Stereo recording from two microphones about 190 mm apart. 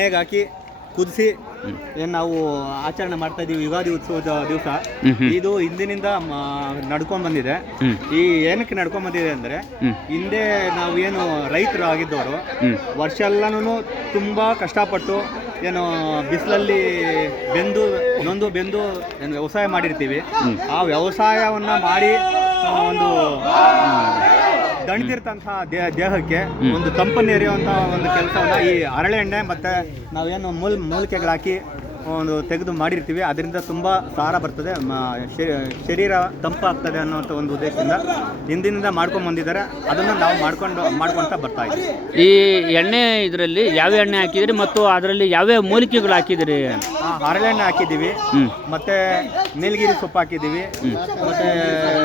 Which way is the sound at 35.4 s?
10° left (ahead or behind).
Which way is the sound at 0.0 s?
60° left (ahead or behind).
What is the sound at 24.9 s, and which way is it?
Speech, 5° right (ahead or behind).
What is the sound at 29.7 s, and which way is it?
Speech, 20° left (ahead or behind).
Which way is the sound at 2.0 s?
10° left (ahead or behind).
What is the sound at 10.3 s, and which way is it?
Speech, 5° left (ahead or behind).